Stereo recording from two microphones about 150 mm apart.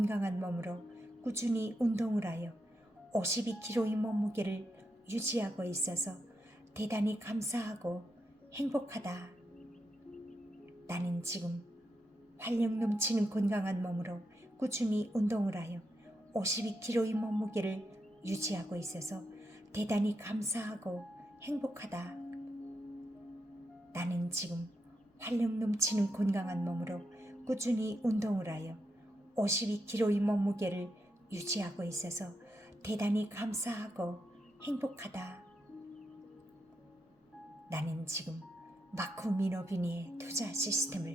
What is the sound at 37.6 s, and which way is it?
A woman's voice, 20° right (ahead or behind).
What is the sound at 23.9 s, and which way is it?
Music, 20° right (ahead or behind).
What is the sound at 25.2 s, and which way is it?
A woman's voice, 20° right (ahead or behind).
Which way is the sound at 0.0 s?
15° right (ahead or behind).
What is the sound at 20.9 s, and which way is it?
Music, 20° right (ahead or behind).